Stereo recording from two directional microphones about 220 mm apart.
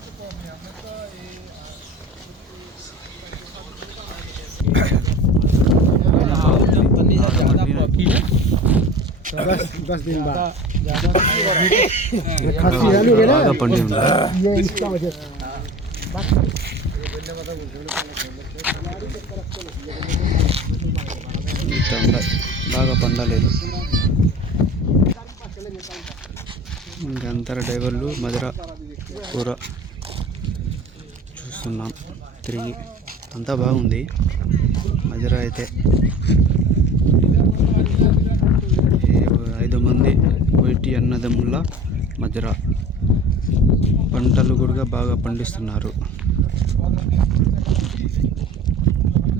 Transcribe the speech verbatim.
दस दस दिन बाद खांसी है ना ये इसका वजह బాగా పండలేదు ఇంకంతర డ్రైవర్లు మధుర కూర చూస్తున్నాం తిరిగి అంతా బాగుంది మధుర అయితే ఐదు మంది కోయిటి అన్నదమ్ముల మధుర పంటలు కూడా బాగా పండిస్తున్నారు.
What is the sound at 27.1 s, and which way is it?
Speech, centre (ahead or behind).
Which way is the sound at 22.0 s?
60° right (ahead or behind).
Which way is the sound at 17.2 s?
45° right (ahead or behind).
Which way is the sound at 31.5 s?
5° left (ahead or behind).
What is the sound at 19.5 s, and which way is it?
Speech, 25° right (ahead or behind).